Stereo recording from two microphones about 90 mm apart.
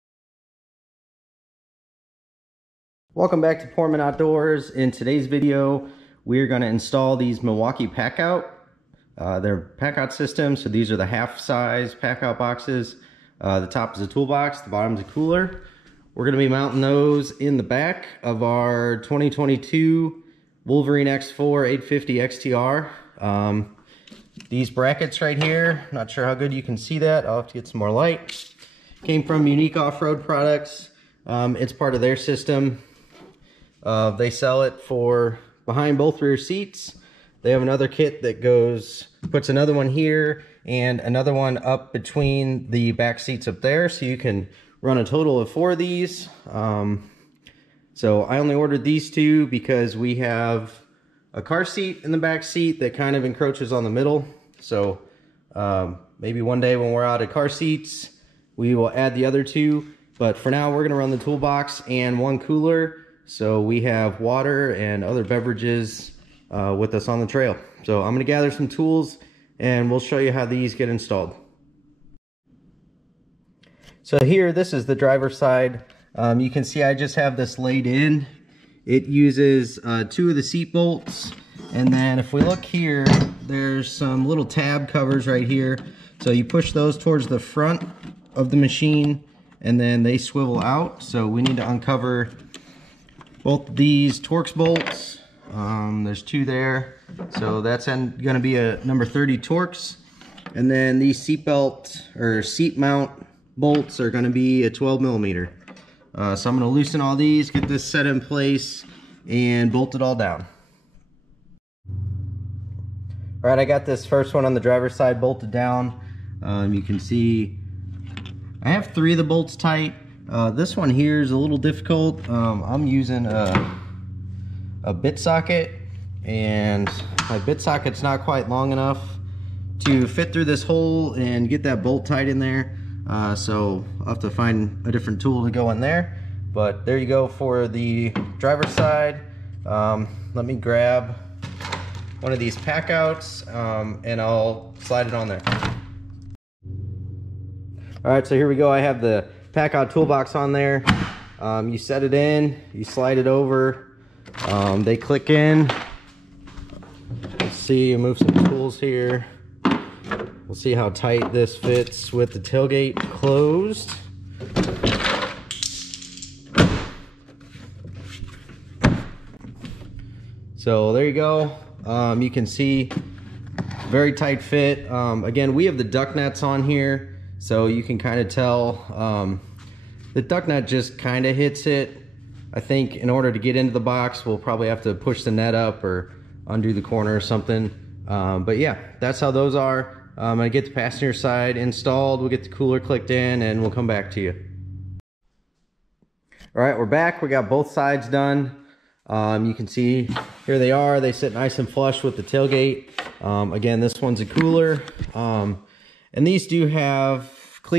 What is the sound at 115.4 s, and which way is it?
Speech, centre (ahead or behind).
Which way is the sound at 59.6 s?
Centre (ahead or behind).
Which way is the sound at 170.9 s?
20° left (ahead or behind).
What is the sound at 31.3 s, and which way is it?
Speech, 25° left (ahead or behind).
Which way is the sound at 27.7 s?
20° left (ahead or behind).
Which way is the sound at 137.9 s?
15° left (ahead or behind).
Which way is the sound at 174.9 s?
20° left (ahead or behind).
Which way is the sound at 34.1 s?
20° left (ahead or behind).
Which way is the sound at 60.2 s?
25° left (ahead or behind).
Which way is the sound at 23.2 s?
30° left (ahead or behind).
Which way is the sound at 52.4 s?
25° left (ahead or behind).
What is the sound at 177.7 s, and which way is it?
Speech, 75° right (ahead or behind).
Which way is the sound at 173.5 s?
10° left (ahead or behind).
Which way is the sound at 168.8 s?
5° left (ahead or behind).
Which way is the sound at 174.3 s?
5° left (ahead or behind).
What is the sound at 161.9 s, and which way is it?
Speech, 20° left (ahead or behind).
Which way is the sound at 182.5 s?
25° left (ahead or behind).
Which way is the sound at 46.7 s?
25° left (ahead or behind).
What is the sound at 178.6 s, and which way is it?
Speech, 25° left (ahead or behind).